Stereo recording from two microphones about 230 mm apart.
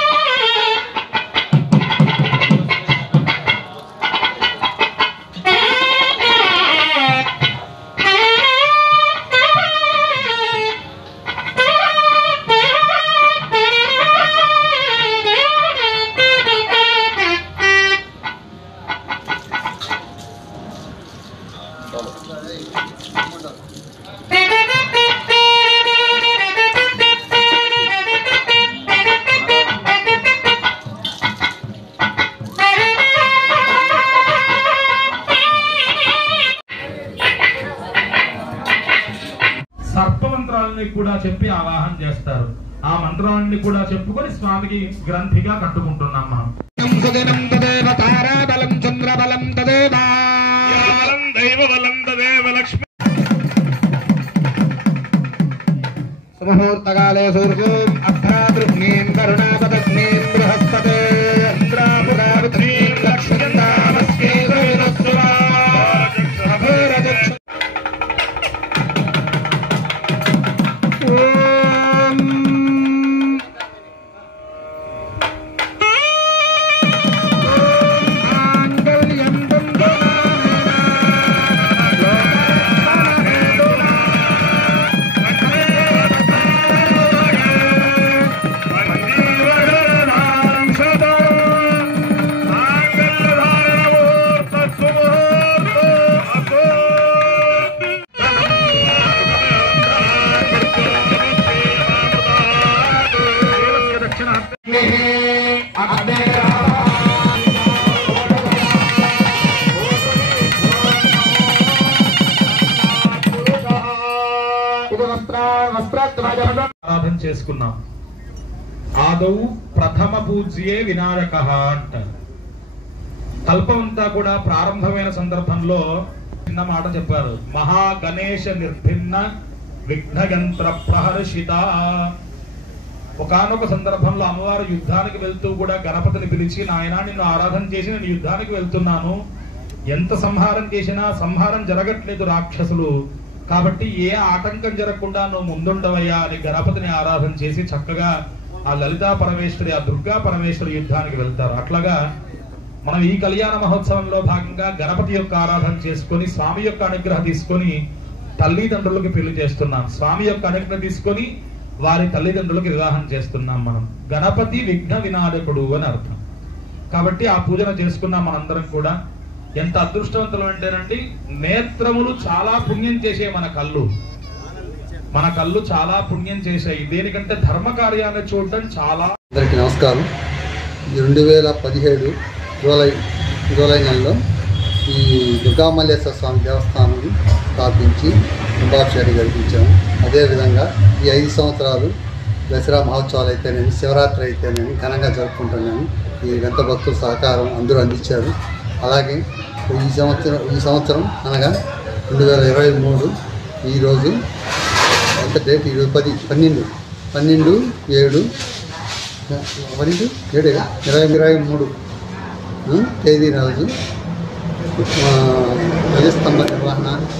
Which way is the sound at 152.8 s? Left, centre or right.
Left.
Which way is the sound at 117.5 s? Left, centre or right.
Left.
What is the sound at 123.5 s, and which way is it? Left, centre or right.
A man's voice, left.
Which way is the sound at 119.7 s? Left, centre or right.
Left.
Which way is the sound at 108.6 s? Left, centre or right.
Left.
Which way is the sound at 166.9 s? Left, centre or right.
Left.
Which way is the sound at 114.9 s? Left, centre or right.
Centre.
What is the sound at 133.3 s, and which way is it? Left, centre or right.
A man's voice, left.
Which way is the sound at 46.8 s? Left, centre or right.
Left.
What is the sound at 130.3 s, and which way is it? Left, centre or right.
A man's voice, left.